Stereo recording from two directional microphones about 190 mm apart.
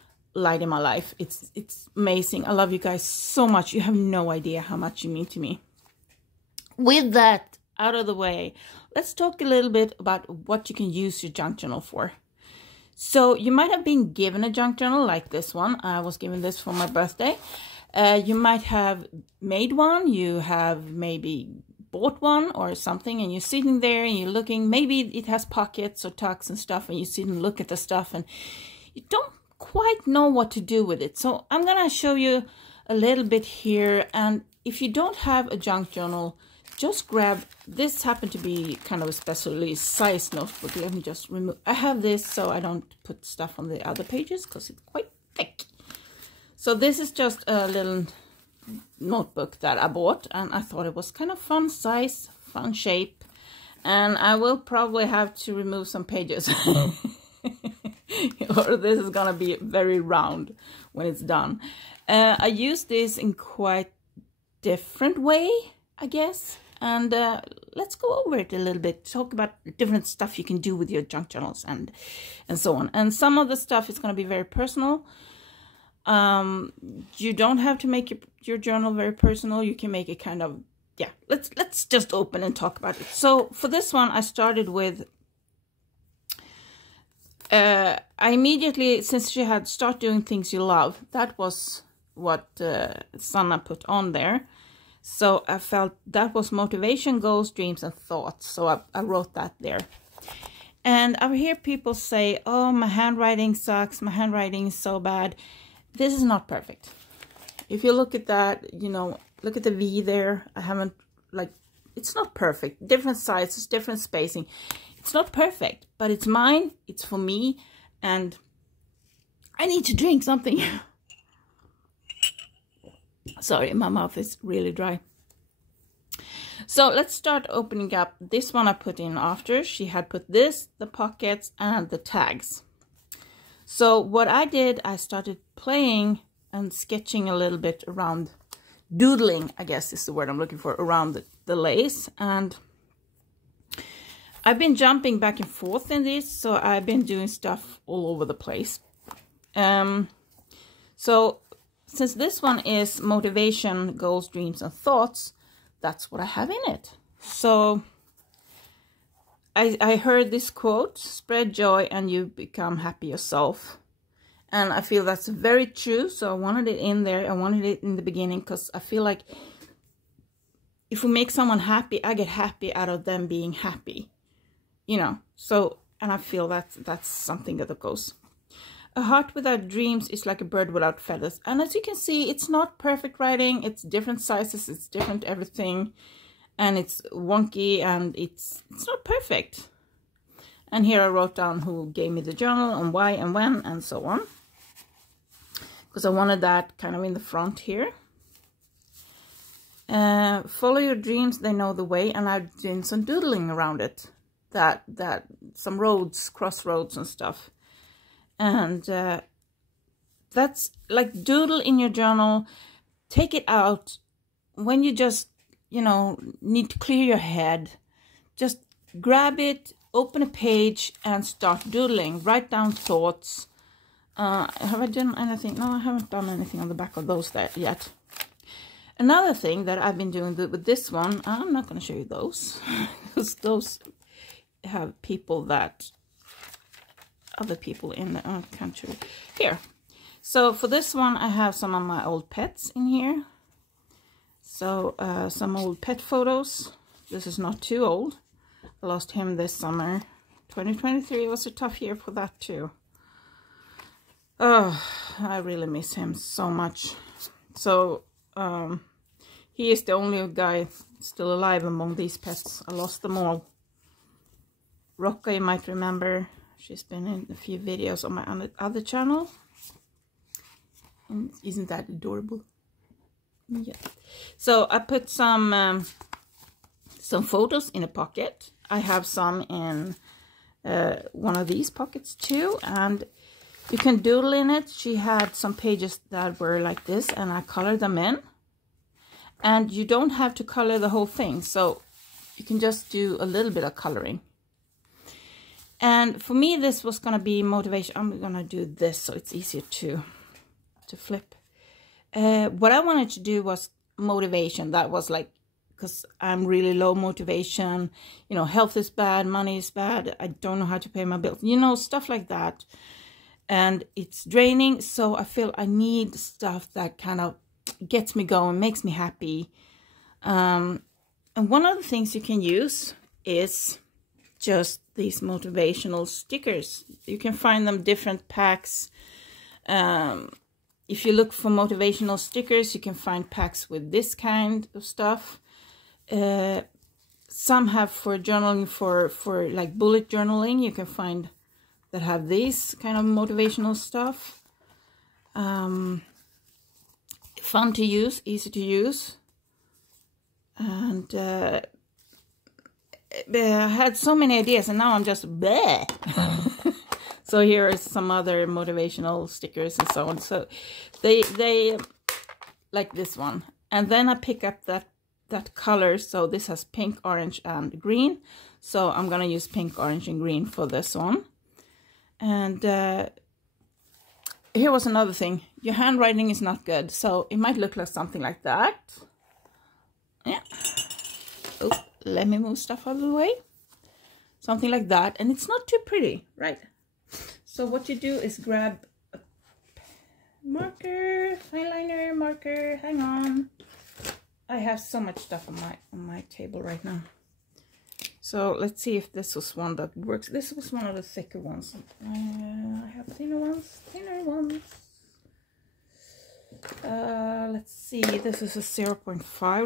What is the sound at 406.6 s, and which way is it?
Speech, 55° left (ahead or behind).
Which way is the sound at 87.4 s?
30° left (ahead or behind).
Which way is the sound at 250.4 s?
25° left (ahead or behind).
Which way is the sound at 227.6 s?
25° left (ahead or behind).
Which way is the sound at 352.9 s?
40° left (ahead or behind).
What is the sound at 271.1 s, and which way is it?
Speech, 20° left (ahead or behind).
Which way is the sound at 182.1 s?
25° left (ahead or behind).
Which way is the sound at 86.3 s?
35° left (ahead or behind).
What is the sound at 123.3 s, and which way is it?
Speech, 35° left (ahead or behind).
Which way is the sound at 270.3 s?
25° left (ahead or behind).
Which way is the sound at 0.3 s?
25° left (ahead or behind).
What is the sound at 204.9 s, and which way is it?
Speech, 15° left (ahead or behind).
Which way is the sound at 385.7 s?
50° left (ahead or behind).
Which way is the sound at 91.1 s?
25° left (ahead or behind).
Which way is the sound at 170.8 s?
30° left (ahead or behind).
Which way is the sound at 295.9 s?
30° left (ahead or behind).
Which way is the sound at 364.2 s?
30° left (ahead or behind).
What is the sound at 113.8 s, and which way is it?
Speech, 15° left (ahead or behind).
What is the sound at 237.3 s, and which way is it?
A woman's voice, 35° left (ahead or behind).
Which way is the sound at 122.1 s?
50° left (ahead or behind).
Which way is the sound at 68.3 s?
30° left (ahead or behind).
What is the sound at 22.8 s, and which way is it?
Speech, 30° left (ahead or behind).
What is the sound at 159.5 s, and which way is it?
Speech, 25° left (ahead or behind).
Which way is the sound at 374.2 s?
20° left (ahead or behind).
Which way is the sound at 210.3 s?
25° left (ahead or behind).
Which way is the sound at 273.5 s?
20° left (ahead or behind).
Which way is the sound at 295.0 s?
30° left (ahead or behind).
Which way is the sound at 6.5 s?
45° left (ahead or behind).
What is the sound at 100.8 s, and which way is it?
A woman's voice, 40° left (ahead or behind).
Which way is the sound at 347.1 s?
35° left (ahead or behind).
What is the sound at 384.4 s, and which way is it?
Speech, 30° left (ahead or behind).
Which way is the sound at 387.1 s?
55° left (ahead or behind).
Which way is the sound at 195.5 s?
20° left (ahead or behind).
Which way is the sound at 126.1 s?
35° left (ahead or behind).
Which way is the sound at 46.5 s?
25° left (ahead or behind).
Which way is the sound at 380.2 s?
40° left (ahead or behind).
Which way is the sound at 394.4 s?
60° left (ahead or behind).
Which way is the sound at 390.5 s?
60° left (ahead or behind).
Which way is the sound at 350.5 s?
25° left (ahead or behind).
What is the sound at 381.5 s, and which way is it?
Speech, 45° left (ahead or behind).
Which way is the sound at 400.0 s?
50° left (ahead or behind).